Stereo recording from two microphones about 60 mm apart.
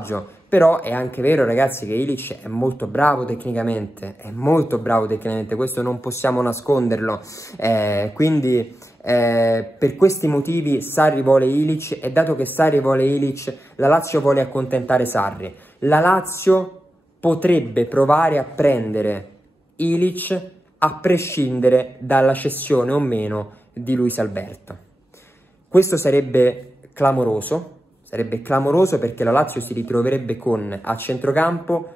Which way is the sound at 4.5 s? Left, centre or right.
Left.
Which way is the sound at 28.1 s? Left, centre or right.
Left.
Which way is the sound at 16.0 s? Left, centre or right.
Left.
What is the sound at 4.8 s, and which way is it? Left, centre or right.
Speech, left.